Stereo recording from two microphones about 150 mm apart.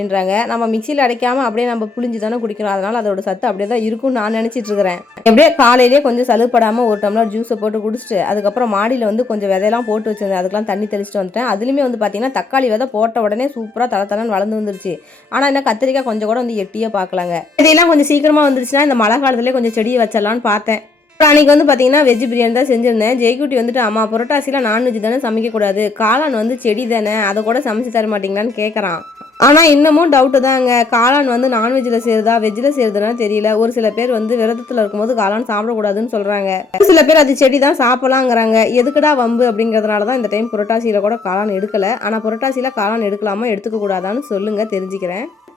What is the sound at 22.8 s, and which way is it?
A woman's voice, 15° left (ahead or behind).